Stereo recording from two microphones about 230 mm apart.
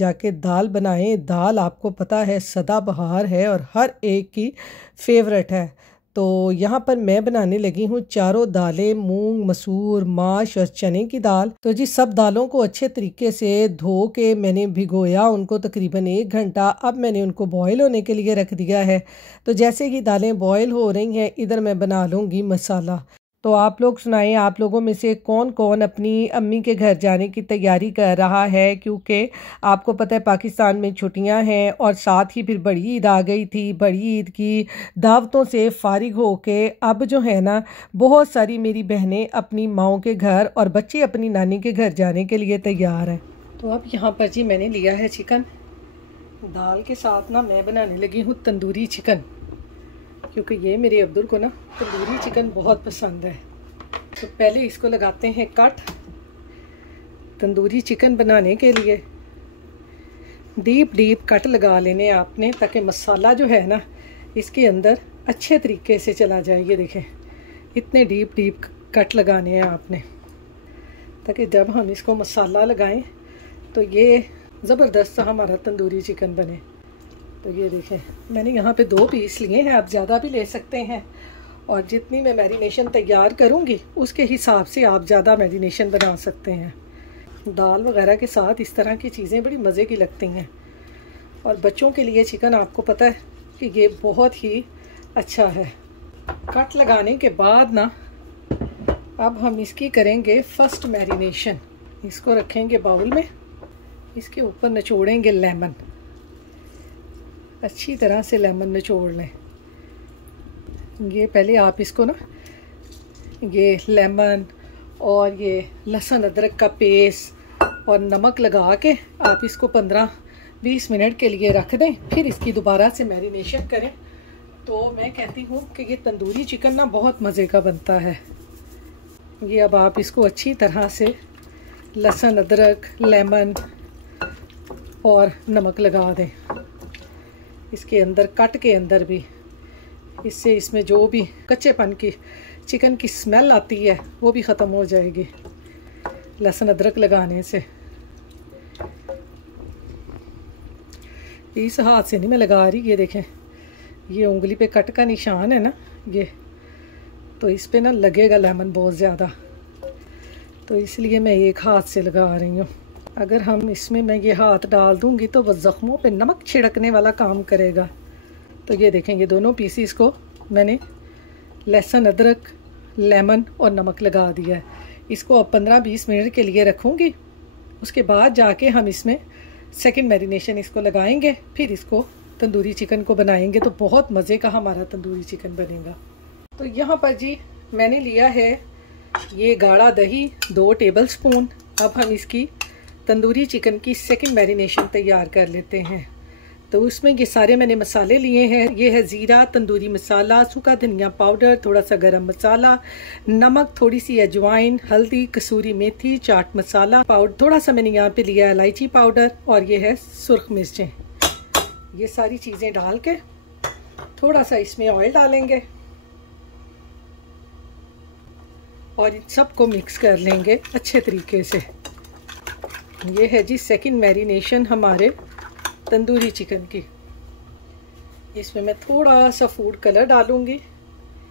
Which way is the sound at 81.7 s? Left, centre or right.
Left.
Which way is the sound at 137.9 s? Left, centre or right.
Left.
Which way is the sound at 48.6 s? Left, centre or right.
Left.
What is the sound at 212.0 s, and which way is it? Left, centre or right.
Speech, left.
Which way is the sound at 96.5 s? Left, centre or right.
Left.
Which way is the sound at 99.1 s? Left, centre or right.
Left.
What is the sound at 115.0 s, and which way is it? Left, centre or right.
Speech, centre.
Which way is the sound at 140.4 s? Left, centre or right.
Left.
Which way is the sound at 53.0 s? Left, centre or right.
Left.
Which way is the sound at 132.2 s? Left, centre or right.
Left.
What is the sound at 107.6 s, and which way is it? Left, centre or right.
A woman's voice, left.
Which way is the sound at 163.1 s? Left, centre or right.
Left.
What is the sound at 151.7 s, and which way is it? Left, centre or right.
Speech, left.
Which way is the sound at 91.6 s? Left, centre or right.
Left.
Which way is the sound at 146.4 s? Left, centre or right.
Left.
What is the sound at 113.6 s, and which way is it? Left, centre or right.
A woman's voice, left.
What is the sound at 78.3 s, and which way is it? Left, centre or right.
A woman's voice, left.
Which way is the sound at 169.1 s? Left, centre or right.
Left.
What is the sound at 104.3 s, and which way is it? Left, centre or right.
A woman's voice, left.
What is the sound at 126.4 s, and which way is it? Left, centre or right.
Speech, left.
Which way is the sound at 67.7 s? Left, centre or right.
Left.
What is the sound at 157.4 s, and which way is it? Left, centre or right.
A woman's voice, left.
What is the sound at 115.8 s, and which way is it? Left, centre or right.
A woman's voice, left.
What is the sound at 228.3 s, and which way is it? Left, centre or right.
Speech, left.